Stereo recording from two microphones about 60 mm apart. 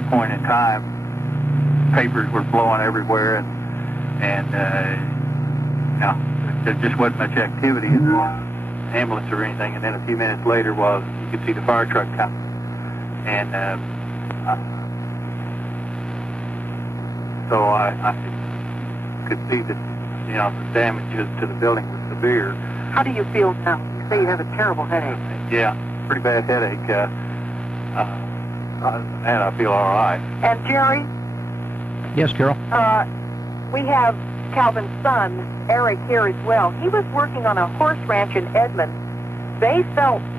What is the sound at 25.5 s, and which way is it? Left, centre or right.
Speech, centre.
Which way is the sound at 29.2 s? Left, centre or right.
Left.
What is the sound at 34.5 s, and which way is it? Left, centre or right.
Speech, centre.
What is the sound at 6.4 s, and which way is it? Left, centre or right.
Speech, left.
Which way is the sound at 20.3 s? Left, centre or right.
Left.